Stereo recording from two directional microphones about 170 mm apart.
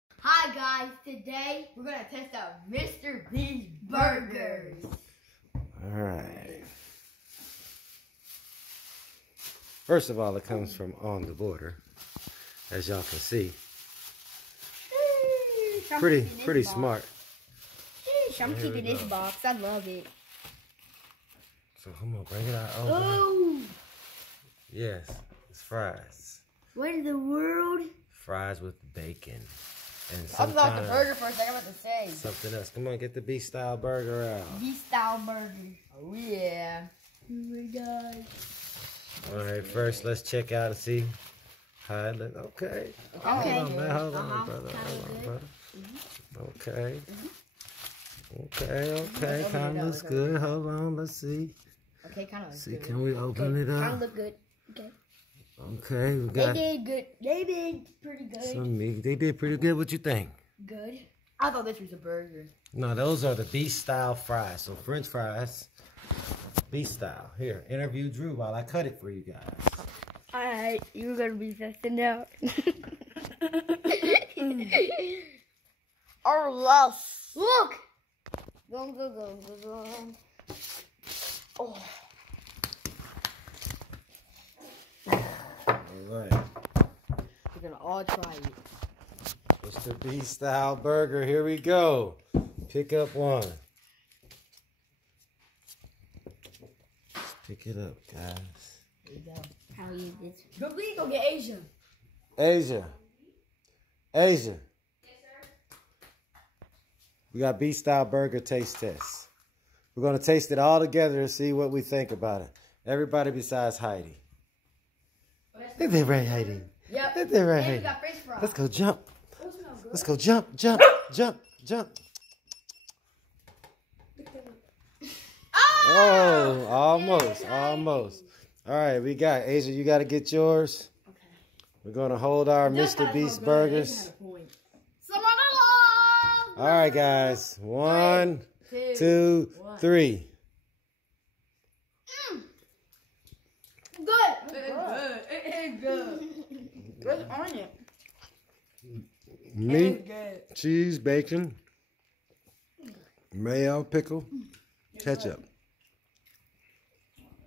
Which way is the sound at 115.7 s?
10° right (ahead or behind).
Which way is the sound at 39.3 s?
15° left (ahead or behind).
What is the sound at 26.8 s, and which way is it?
Speech, 50° right (ahead or behind).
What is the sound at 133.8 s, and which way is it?
Speech, 10° right (ahead or behind).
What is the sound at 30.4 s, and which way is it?
Speech, 70° right (ahead or behind).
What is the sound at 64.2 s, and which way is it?
Speech, 10° left (ahead or behind).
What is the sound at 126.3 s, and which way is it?
Speech, 5° right (ahead or behind).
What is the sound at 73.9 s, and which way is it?
Speech, 20° right (ahead or behind).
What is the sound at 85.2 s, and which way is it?
Wood, 30° left (ahead or behind).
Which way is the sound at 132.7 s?
30° right (ahead or behind).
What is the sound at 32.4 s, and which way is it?
Speech, 10° left (ahead or behind).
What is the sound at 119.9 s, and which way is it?
Speech, 5° left (ahead or behind).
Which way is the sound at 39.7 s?
Centre (ahead or behind).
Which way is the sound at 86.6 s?
20° left (ahead or behind).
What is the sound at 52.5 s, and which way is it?
Speech, 20° right (ahead or behind).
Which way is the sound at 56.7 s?
55° right (ahead or behind).